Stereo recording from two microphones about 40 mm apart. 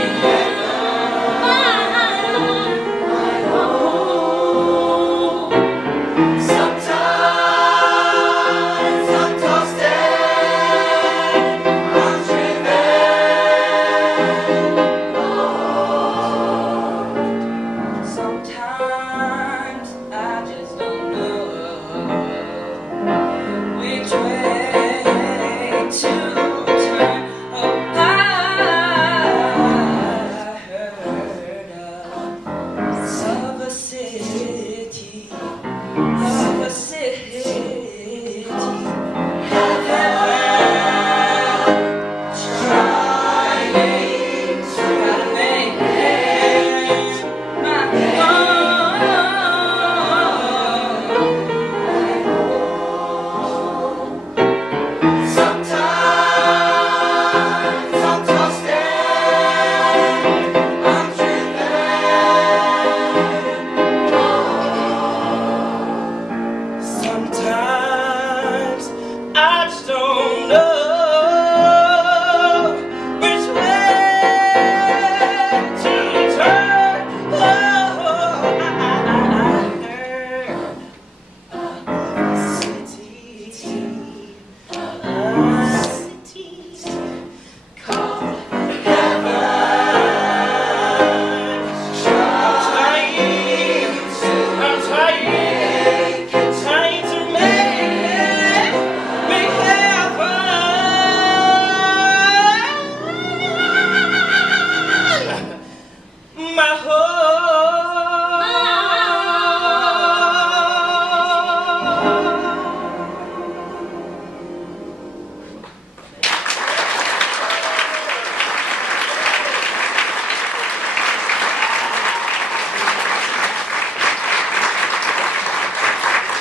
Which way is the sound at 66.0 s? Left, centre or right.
Centre.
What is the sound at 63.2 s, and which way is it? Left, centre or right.
Music, centre.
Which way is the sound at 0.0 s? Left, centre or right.
Centre.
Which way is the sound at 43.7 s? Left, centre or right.
Centre.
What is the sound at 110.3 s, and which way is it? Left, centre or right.
Music, centre.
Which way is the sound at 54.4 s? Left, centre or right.
Centre.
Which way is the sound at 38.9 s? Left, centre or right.
Right.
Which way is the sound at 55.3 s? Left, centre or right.
Centre.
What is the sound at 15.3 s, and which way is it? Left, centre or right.
Choir, centre.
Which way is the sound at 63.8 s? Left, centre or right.
Centre.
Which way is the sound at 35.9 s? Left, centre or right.
Centre.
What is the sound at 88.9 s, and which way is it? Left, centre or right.
Choir, centre.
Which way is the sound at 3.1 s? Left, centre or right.
Centre.